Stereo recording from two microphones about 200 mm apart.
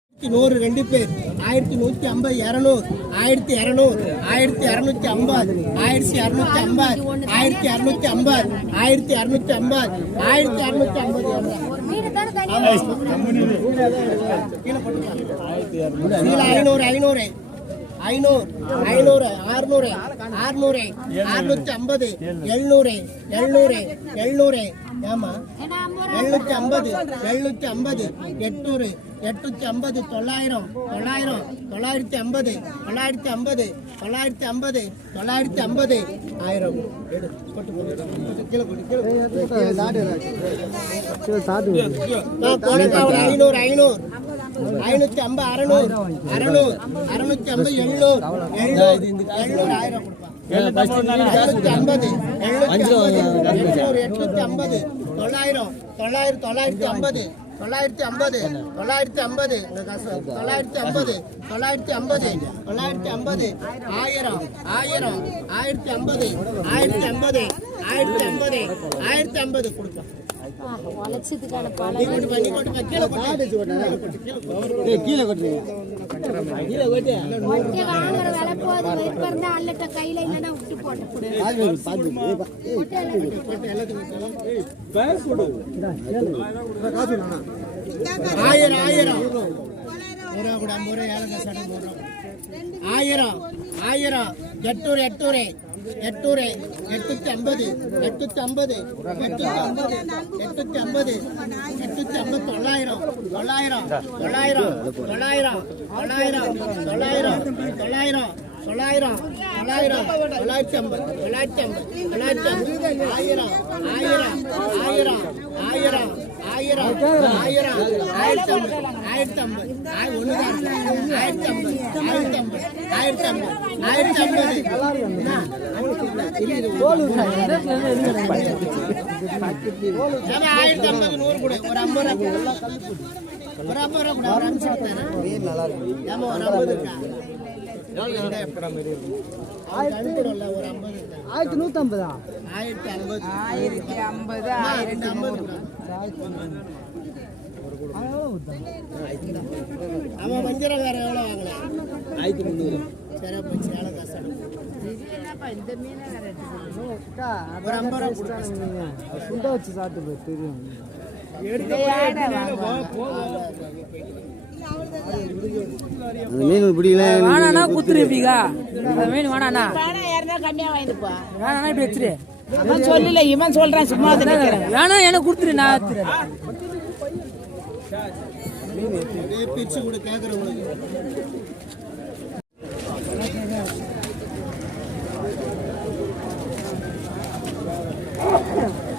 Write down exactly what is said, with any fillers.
நூறு ரெண்டு பேர் ஆயிரத்தி நூத்தி ஐம்பது இருநூறு ஆயிரத்தி இருநூறு ஆயிரத்தி இருநூத்தி ஐம்பது ஆயிரத்தி இருநூத்தி ஐம்பது ஆயிரத்தி இருநூத்தி ஐம்பது ஆயிரத்தி இருநூத்தி ஐம்பது ஆயிரத்தி இருநூத்தி ஐம்பது ஐநூறு ஐநூறு ஐநூறு ஐநூறு அறுநூறு அறுநூறு அறுநூத்தி ஐம்பது எழுநூறு எழுநூறு எழுநூறு ஆமா எழுநூத்தி ஐம்பது எழுநூத்தி ஐம்பது எட்நூறு எட்நூத்தி ஐம்பது தொள்ளாயிரம் தொள்ளாயிரம் தொள்ளாயிரத்தி ஐம்பது தொள்ளாயிரத்தி ஐம்பது தொள்ளாயிரத்தி ஐம்பது தொள்ளாயிரத்தி ஐம்பது ஆயிரம் ஐநூறு ஐநூறு ஐநூத்தி ஐம்பது அறுநூறு அறுநூறு அறுநூத்தி ஐம்பது எழுநூறு எழுநூறு எழுநூறு ஆயிரம் எழுநூத்தி ஐம்பது எழுநூறு எட்நூத்தி ஐம்பது தொள்ளாயிரம் தொள்ளாயிரம் தொள்ளாயிரத்தி ஐம்பது தொள்ளாயிரத்தி ஐம்பது தொள்ளாயிரத்தி ஐம்பது தொள்ளாயிரத்தி ஐம்பது தொள்ளாயிரத்தி ஐம்பது தொள்ளாயிரத்தி ஐம்பது ஆயிரம் ஆயிரம் ஆயிரத்தி ஐம்பது ஆயிரத்தி ஐம்பது ஆயிரத்தி ஐம்பது ஆயிரத்தி ஐம்பது கொடுப்போம் ஆயிரம் ஆயிரம் ஆயிரம் ஆயிரம் எட்டூறு எட்டூறு எட்டூறு எட்நூத்தி ஐம்பது எட்நூத்தி ஐம்பது எட்நூத்தி ஐம்பது எட்நூத்தி ஐம்பது எட்நூத்தி ஐம்பது தொள்ளாயிரம் தொள்ளாயிரம் தொள்ளாயிரம் தொள்ளாயிரம் தொள்ளாயிரம் தொள்ளாயிரம் தொள்ளாயிரம் தொள்ளாயிரம் தொள்ளாயிரம் தொள்ளாயிரத்தி ஐம்பது தொள்ளாயிரத்தி ஐம்பது தொள்ளாயிரத்தி ஐம்பது ஆயிரம் ஆயிரம் ஆயிரம் ஆயிரம் ஆயிரம் ஆயிரம் ஆயிரத்தி ஐம்பது ஆயிரத்தி ஐம்பது ஒண்ணுதான் ஆயிரத்தி ஐம்பது ஆயிரத்தி ஐம்பது ஆயிரத்தி ஐம்பது ஆயிரத்தி ஐம்பது ஆயிரத்தி ஐம்பது நூறு கூட ஒரு ஐம்பது ரூபா ஒரு ஐம்பது ரூபா கூட ஒரு அம்சம் நல்லா இருக்கு ஏமா ஒரு ஐம்பது இருக்கா ஆயிரத்தி நூத்தி ஐம்பதா ஆயிரத்தி ஐம்பது ஆயிரத்தி ஐம்பது ஆயிரத்தி ஐம்பது அவன் வஞ்சரக்கார எவ்வளோ வாங்கலாம் ஆயிரத்தி முந்நூறு சரி போச்சு எவ்வளோ காசு ஒரு ஐம்பது ரூபா சுண்டை வச்சு சாப்பிட்டு போய் தெரியும் மீன் பிடிக்கல வாணானா குத்துருப்பீங்க மீன் வாணானா கம்மியா வாங்கிப்பா வாணானா இப்படி வச்சிரு அவன் சொல்லல இவன் சொல்றான் சும்மா வேணா எனக்கு கொடுத்துரு நான் பிச்சு கூட கேக்குறவங்களுக்கு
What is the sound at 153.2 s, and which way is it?
Speech, 45° left (ahead or behind).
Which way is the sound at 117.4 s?
55° left (ahead or behind).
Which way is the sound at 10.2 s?
25° left (ahead or behind).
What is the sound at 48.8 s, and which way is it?
Speech, 60° left (ahead or behind).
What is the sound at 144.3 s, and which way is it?
Speech, 5° left (ahead or behind).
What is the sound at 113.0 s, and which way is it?
Speech, 45° left (ahead or behind).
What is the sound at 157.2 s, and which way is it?
Speech, 10° left (ahead or behind).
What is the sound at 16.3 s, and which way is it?
Speech, 40° left (ahead or behind).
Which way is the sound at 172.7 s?
30° left (ahead or behind).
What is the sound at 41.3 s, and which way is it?
Speech, 15° left (ahead or behind).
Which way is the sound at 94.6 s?
60° left (ahead or behind).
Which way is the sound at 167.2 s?
10° right (ahead or behind).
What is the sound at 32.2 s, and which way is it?
Speech, 40° left (ahead or behind).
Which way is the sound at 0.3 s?
35° left (ahead or behind).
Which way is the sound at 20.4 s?
5° left (ahead or behind).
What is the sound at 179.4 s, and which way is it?
Speech, 65° left (ahead or behind).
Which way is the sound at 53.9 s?
45° left (ahead or behind).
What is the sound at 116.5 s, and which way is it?
Chatter, 45° left (ahead or behind).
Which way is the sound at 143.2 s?
25° right (ahead or behind).